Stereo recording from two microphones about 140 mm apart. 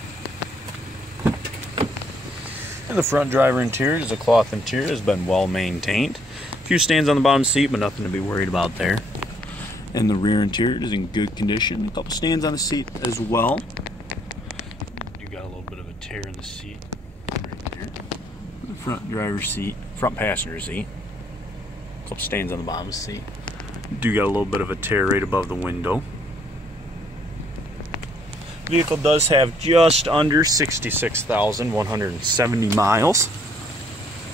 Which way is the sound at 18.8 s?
20° left (ahead or behind).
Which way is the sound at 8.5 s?
5° right (ahead or behind).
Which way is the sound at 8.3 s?
15° left (ahead or behind).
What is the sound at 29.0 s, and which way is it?
Speech, 45° right (ahead or behind).